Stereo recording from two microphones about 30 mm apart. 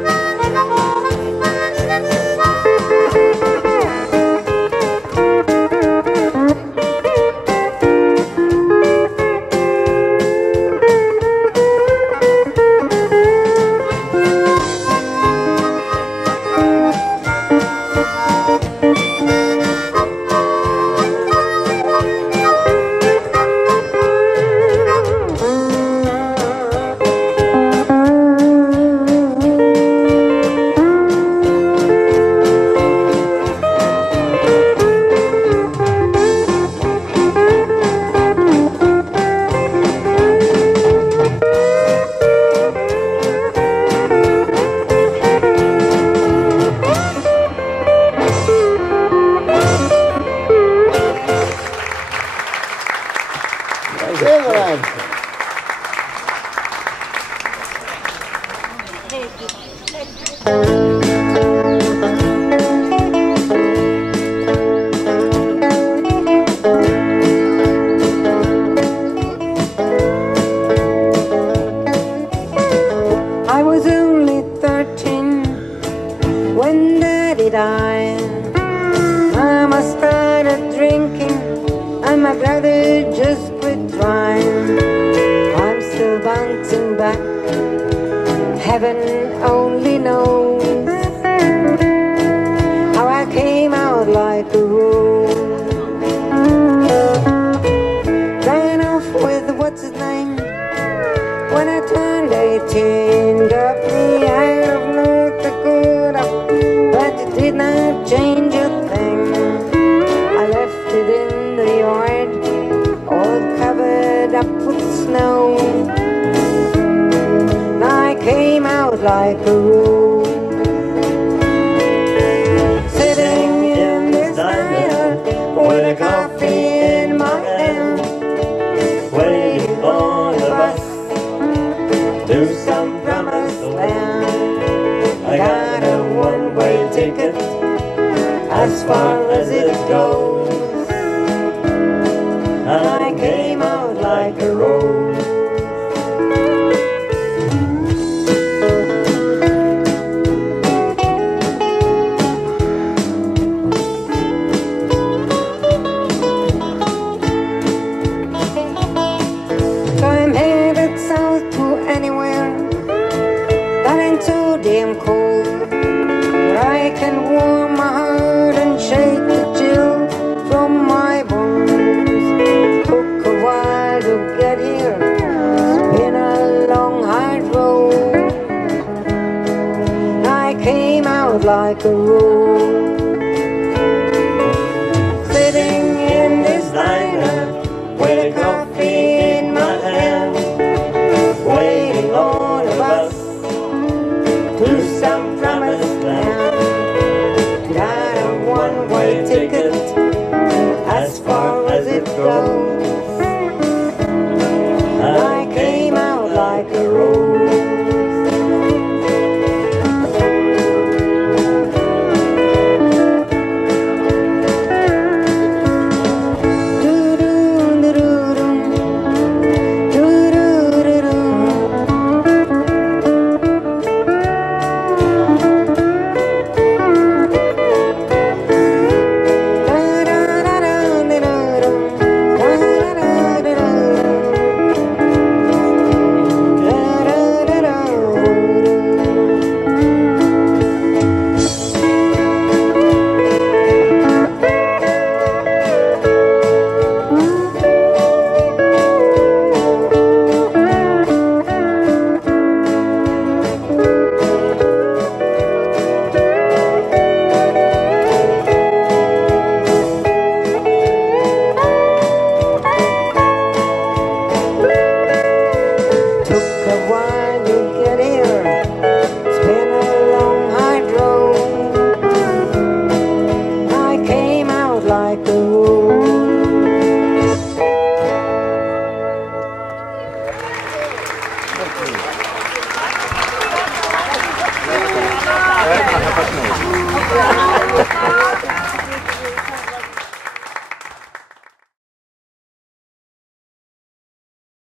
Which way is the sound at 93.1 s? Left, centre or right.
Centre.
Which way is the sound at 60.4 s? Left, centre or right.
Centre.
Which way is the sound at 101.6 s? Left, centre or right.
Centre.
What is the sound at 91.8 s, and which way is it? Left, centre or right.
Music, centre.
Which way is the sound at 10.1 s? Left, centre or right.
Centre.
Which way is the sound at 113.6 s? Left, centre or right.
Centre.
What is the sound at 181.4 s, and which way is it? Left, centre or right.
Music, centre.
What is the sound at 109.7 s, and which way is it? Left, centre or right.
Music, centre.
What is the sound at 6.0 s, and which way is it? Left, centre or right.
Music, centre.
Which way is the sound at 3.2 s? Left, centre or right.
Centre.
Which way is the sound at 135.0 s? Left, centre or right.
Centre.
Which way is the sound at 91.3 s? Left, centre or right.
Centre.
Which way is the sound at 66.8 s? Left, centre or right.
Centre.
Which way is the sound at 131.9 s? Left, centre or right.
Centre.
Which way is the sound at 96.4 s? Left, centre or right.
Centre.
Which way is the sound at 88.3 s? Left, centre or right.
Centre.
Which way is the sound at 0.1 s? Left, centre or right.
Centre.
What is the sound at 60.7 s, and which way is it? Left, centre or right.
Music, centre.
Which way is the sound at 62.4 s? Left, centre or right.
Centre.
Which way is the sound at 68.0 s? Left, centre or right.
Centre.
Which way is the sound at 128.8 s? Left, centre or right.
Centre.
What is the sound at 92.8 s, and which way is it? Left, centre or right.
Music, centre.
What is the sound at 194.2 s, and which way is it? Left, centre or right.
Music, centre.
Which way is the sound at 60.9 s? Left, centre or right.
Centre.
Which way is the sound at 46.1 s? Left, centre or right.
Centre.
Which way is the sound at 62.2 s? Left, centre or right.
Centre.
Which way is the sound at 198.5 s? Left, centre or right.
Centre.